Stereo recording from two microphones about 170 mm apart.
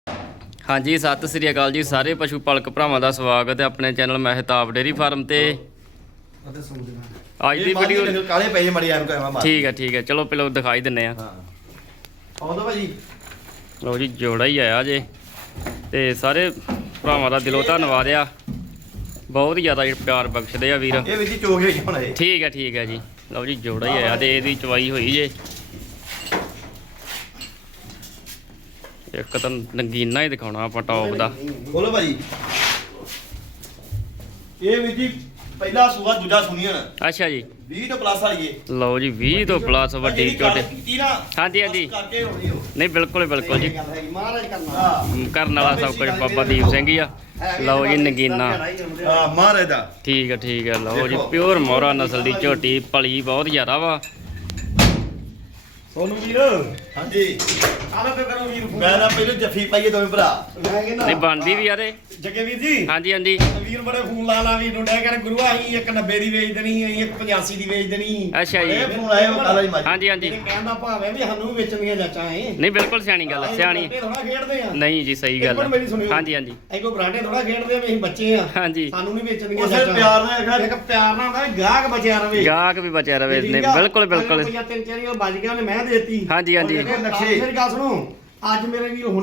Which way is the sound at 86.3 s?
20° right (ahead or behind).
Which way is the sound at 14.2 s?
15° left (ahead or behind).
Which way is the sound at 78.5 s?
20° right (ahead or behind).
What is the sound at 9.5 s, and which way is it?
Speech, 10° left (ahead or behind).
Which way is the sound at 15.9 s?
5° left (ahead or behind).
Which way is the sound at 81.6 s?
15° right (ahead or behind).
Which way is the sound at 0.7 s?
Centre (ahead or behind).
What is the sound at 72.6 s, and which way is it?
A man's voice, 10° right (ahead or behind).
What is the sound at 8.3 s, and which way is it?
A man's voice, 10° right (ahead or behind).